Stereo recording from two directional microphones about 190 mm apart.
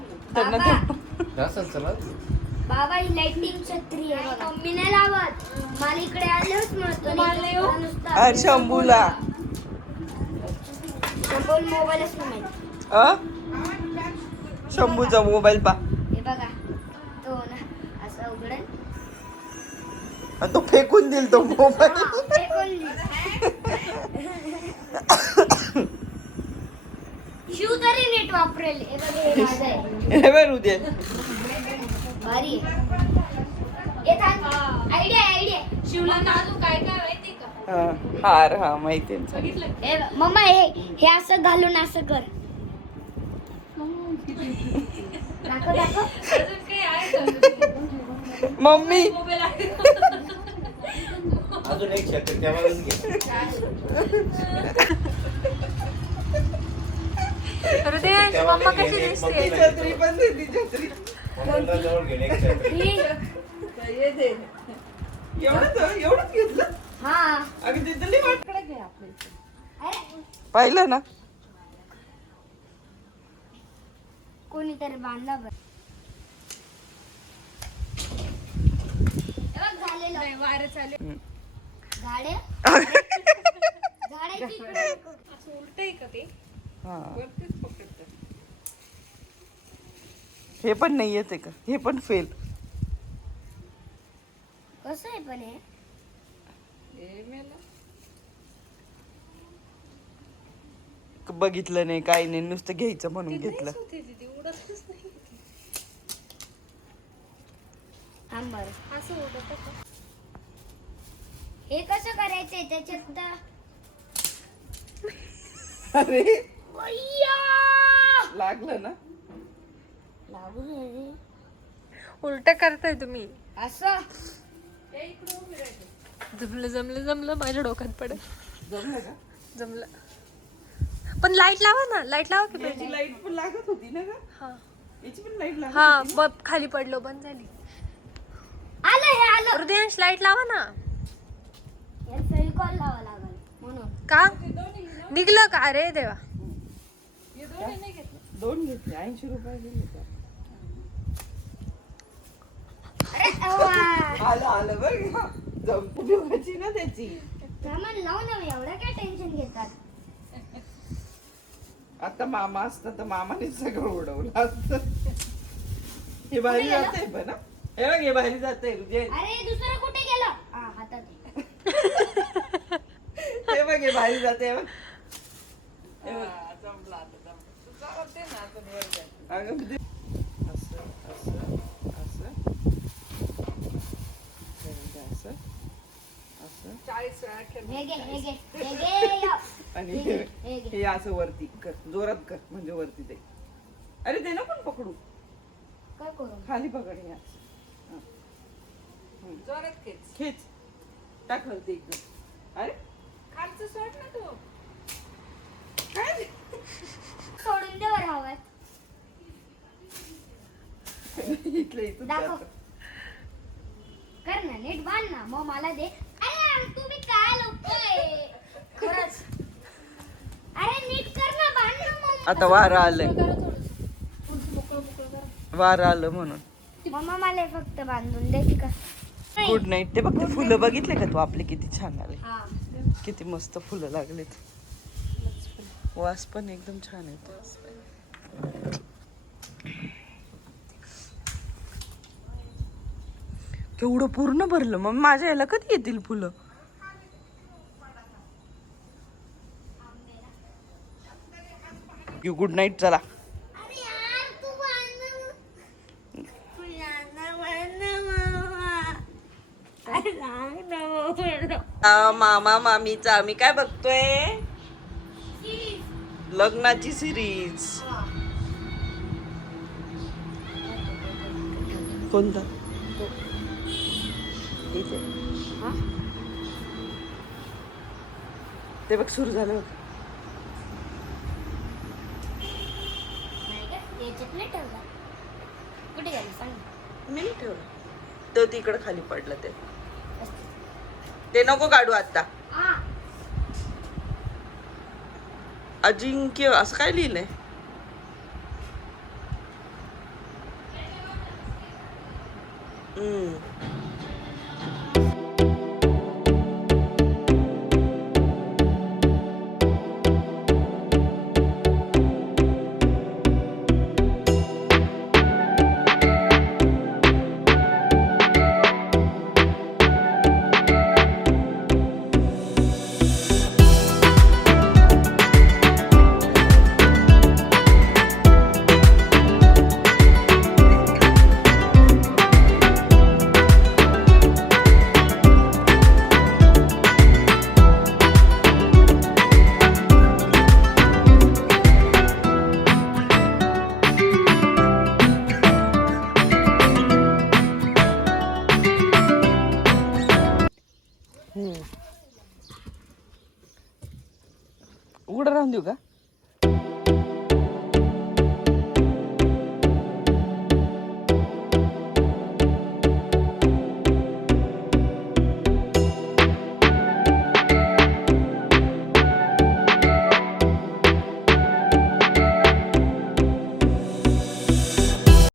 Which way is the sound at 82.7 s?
10° right (ahead or behind).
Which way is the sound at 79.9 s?
55° right (ahead or behind).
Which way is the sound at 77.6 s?
15° left (ahead or behind).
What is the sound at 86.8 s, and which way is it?
Speech, 15° right (ahead or behind).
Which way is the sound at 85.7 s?
55° right (ahead or behind).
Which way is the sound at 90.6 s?
10° right (ahead or behind).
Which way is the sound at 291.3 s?
Centre (ahead or behind).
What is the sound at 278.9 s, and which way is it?
Speech, 10° left (ahead or behind).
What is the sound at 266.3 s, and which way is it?
A woman's voice, centre (ahead or behind).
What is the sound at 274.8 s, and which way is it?
Speech, 15° right (ahead or behind).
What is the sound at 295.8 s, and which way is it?
Speech, centre (ahead or behind).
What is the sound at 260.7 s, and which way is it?
A woman's voice, centre (ahead or behind).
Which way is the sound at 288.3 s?
Centre (ahead or behind).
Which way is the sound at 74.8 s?
5° right (ahead or behind).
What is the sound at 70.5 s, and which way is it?
Speech, 15° right (ahead or behind).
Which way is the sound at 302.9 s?
Centre (ahead or behind).